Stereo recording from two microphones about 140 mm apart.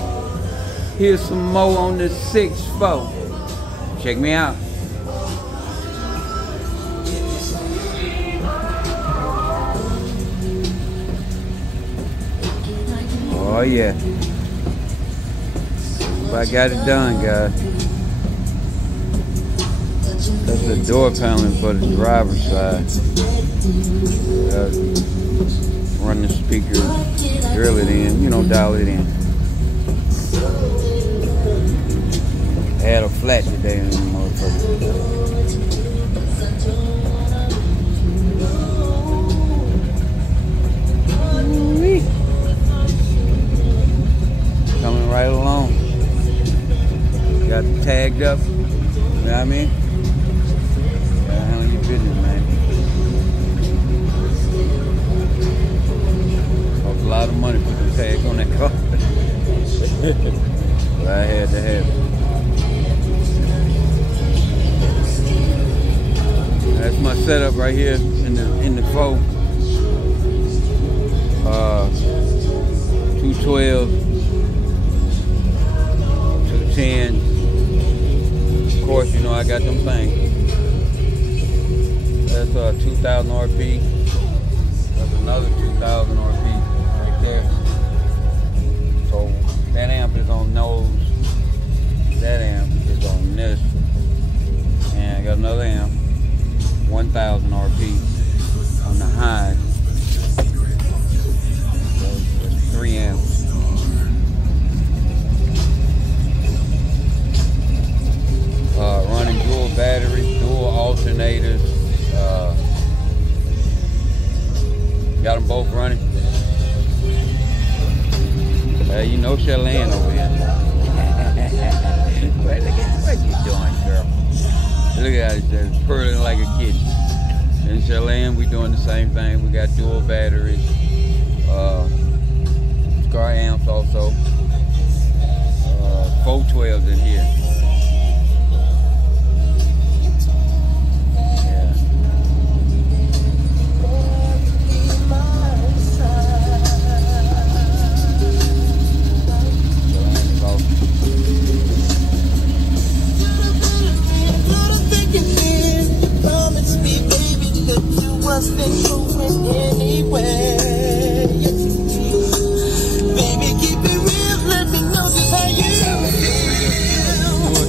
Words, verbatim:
Here's some more on the six four. Check me out. Oh yeah. I got it done, guys. That's the door paneling for the driver's side. Uh, run the speakers, drill it in, you know, dial it in. I had a flat today in the motherfucker. Coming right along. Got it tagged up. You know what I mean? Gotta handle your business, man. Cost a lot of money to put the tag on that car. But I had to have it. That's my setup right here in the in the four. Uh, two twelve, two ten. Of course, you know I got them things. That's uh two thousand R P. That's another two thousand R P right there. So that amp is on those. That amp is on this. And I got another amp, one thousand R P on the high. So that's three amps. Uh, running dual batteries, dual alternators. Uh, got them both running. Uh, you know Chelan over here. Well, look at what you doing, girl. Look at it, it's purring like a kid. In Chelan, we doing the same thing. We got dual batteries, uh, Scar amps also, uh, four twelves in here. Yeah. Baby, keep it real, let me know just how you feel.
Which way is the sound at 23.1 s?
45° left (ahead or behind).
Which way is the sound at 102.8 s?
10° left (ahead or behind).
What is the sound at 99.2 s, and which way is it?
Music, 5° right (ahead or behind).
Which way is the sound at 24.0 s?
25° left (ahead or behind).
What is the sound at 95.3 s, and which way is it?
Speech, centre (ahead or behind).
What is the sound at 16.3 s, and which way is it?
Speech, 15° left (ahead or behind).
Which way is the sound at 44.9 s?
20° left (ahead or behind).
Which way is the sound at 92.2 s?
25° right (ahead or behind).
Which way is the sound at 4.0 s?
5° left (ahead or behind).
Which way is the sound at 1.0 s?
Centre (ahead or behind).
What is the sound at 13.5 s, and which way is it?
Speech, 20° left (ahead or behind).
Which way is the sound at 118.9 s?
10° left (ahead or behind).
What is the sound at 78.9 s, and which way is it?
Speech, centre (ahead or behind).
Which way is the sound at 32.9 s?
20° left (ahead or behind).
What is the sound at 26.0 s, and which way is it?
Music, 10° left (ahead or behind).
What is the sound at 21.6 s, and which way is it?
Speech, 5° left (ahead or behind).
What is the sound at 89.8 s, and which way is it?
Vehicle, 25° right (ahead or behind).